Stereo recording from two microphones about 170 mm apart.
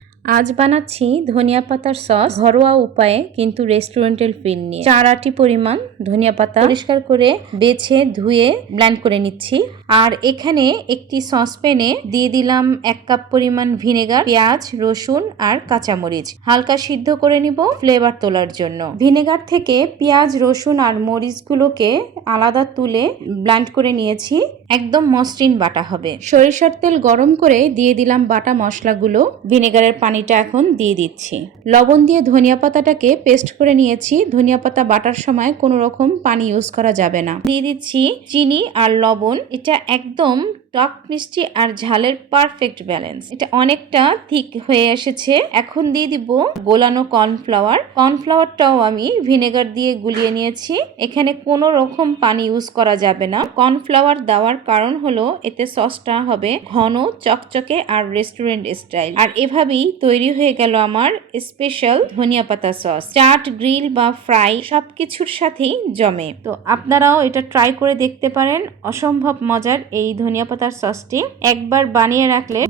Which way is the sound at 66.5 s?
15° right (ahead or behind).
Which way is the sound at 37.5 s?
30° right (ahead or behind).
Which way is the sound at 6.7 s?
25° right (ahead or behind).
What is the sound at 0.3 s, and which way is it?
A woman's voice, 55° right (ahead or behind).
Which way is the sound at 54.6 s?
30° right (ahead or behind).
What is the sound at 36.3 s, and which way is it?
A woman's voice, 45° right (ahead or behind).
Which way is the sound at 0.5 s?
40° right (ahead or behind).